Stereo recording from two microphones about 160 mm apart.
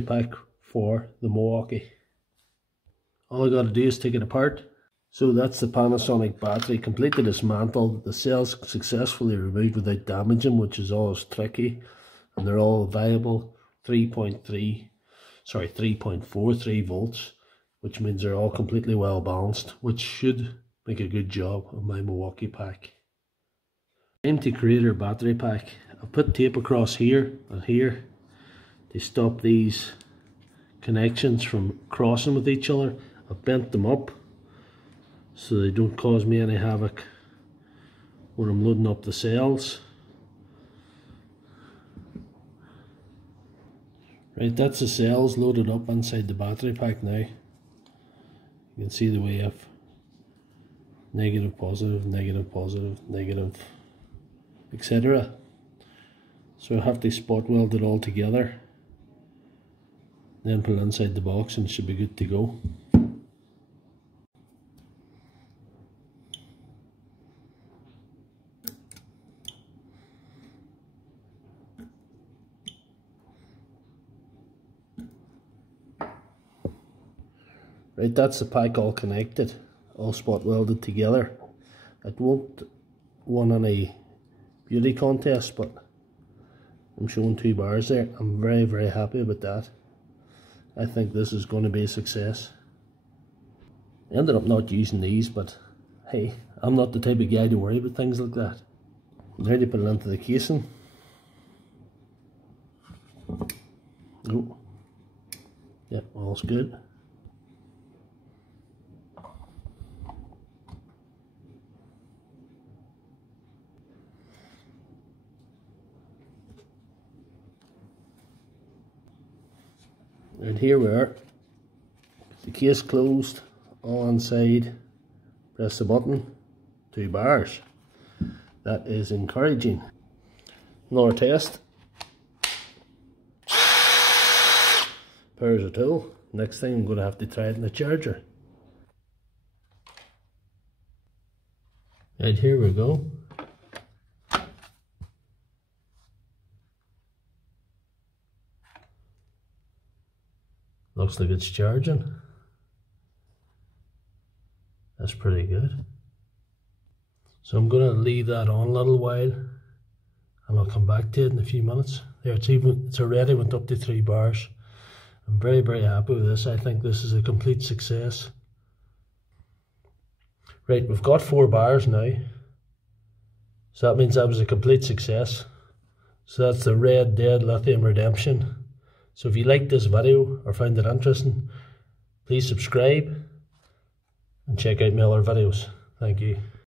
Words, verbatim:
pack for the Milwaukee. All I got to do is take it apart. So that's the Panasonic battery, completely dismantled, the cells successfully removed without damaging, which is always tricky, and they're all viable three point three, sorry, three point four three volts, which means they're all completely well balanced, which should make a good job of my Milwaukee pack. Time to create our battery pack. I've put tape across here and here to stop these connections from crossing with each other. I've bent them up so they don't cause me any havoc when I'm loading up the cells. Right, that's the cells loaded up inside the battery pack now. You can see the way I've negative, positive, negative, positive, negative, et cetera. So I have to spot weld it all together, then put it inside the box and it should be good to go. Right, that's the pack all connected, all spot welded together. It won't win any beauty contest, but I'm showing two bars there. I'm very, very happy about that. I think this is going to be a success. I ended up not using these, but hey, I'm not the type of guy to worry about things like that. Now to put it into the casing. Oh, yeah, all's good. And here we are, the case closed, all inside, press the button, two bars. That is encouraging. Another test. Powers a tool. Next thing I'm going to have to try it in the charger. Right, here we go. Looks like it's charging. That's pretty good. So I'm going to leave that on a little while and I'll come back to it in a few minutes. There, it's even it's already went up to three bars. I'm very, very happy with this. I think this is a complete success. Right, we've got four bars now. So that means that was a complete success. So that's the Red Dead Lithium Redemption. So if you liked this video or found it interesting, please subscribe and check out my other videos. Thank you.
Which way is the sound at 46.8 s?
50° right (ahead or behind).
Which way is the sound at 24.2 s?
Centre (ahead or behind).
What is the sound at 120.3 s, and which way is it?
Speech, 25° right (ahead or behind).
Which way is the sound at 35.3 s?
Centre (ahead or behind).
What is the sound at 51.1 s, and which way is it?
Speech, 45° right (ahead or behind).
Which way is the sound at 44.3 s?
45° right (ahead or behind).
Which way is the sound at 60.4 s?
50° right (ahead or behind).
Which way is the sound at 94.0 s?
25° right (ahead or behind).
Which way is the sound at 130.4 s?
15° right (ahead or behind).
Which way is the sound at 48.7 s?
45° right (ahead or behind).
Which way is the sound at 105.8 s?
25° right (ahead or behind).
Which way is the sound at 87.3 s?
15° right (ahead or behind).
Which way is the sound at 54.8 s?
45° right (ahead or behind).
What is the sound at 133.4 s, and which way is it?
Drill, 20° left (ahead or behind).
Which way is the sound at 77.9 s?
20° right (ahead or behind).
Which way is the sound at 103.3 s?
10° left (ahead or behind).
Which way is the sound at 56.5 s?
45° right (ahead or behind).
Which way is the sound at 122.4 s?
20° right (ahead or behind).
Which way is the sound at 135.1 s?
15° right (ahead or behind).